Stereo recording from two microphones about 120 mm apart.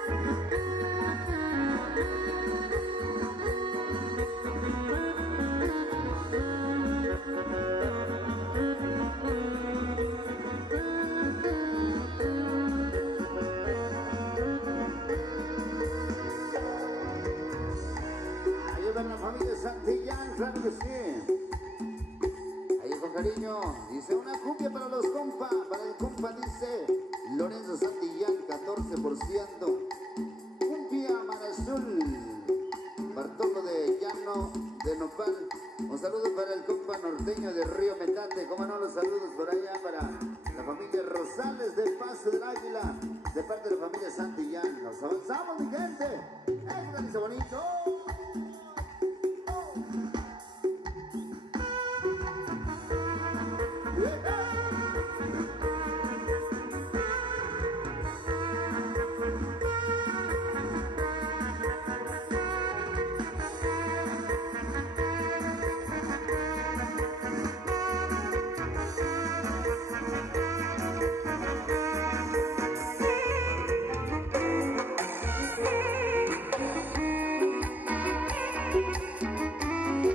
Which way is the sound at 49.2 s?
40° right (ahead or behind).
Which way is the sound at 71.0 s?
25° right (ahead or behind).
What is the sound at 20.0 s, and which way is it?
Music, 20° right (ahead or behind).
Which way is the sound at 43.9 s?
30° right (ahead or behind).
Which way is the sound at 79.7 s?
10° right (ahead or behind).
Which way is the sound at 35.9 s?
5° right (ahead or behind).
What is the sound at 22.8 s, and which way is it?
Speech, 10° right (ahead or behind).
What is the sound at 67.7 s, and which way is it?
Music, 30° right (ahead or behind).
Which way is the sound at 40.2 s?
20° right (ahead or behind).